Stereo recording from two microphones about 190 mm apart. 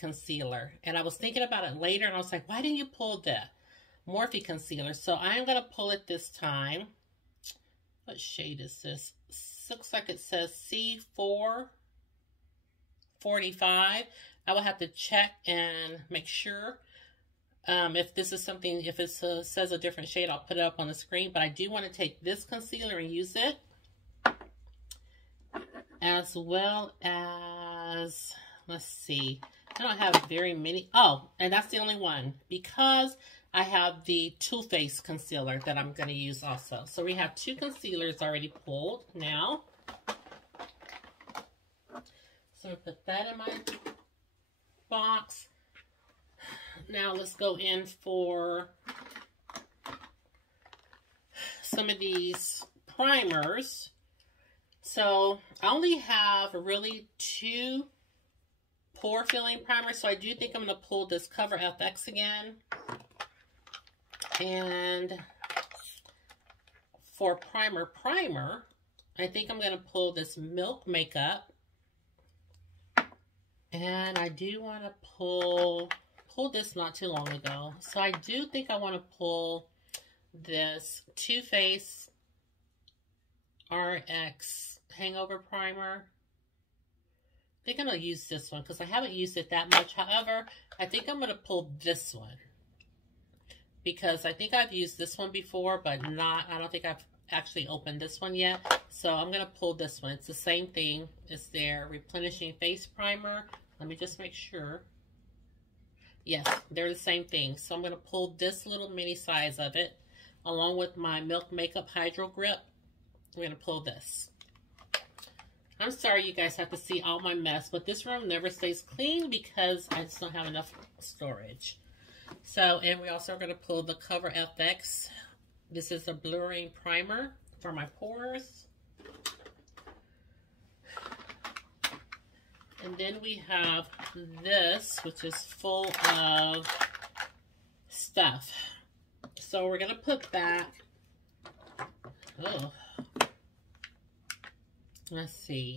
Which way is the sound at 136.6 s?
10° left (ahead or behind).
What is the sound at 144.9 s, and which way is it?
Speech, 40° left (ahead or behind).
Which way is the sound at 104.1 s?
40° left (ahead or behind).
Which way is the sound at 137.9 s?
40° left (ahead or behind).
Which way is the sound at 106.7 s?
40° left (ahead or behind).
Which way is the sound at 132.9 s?
40° left (ahead or behind).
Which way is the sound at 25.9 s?
40° left (ahead or behind).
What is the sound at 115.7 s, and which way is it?
A woman's voice, 40° left (ahead or behind).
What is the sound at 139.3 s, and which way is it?
Speech, 40° left (ahead or behind).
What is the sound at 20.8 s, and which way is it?
Speech, 40° left (ahead or behind).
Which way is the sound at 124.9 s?
45° left (ahead or behind).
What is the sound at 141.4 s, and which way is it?
Mechanisms, 20° left (ahead or behind).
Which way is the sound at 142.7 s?
45° left (ahead or behind).